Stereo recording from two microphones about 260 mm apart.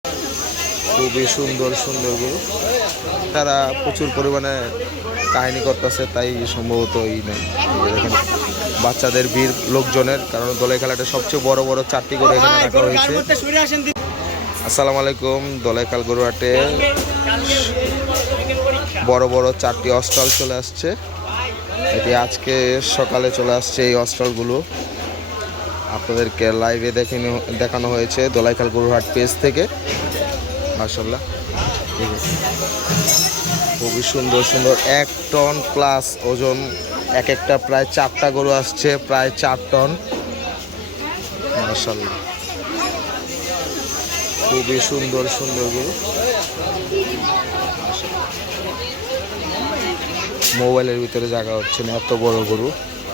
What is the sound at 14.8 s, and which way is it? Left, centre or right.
Speech, centre.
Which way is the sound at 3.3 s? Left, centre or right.
Centre.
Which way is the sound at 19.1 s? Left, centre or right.
Centre.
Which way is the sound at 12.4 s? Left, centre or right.
Right.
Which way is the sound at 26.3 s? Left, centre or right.
Centre.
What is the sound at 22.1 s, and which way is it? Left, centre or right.
Speech, centre.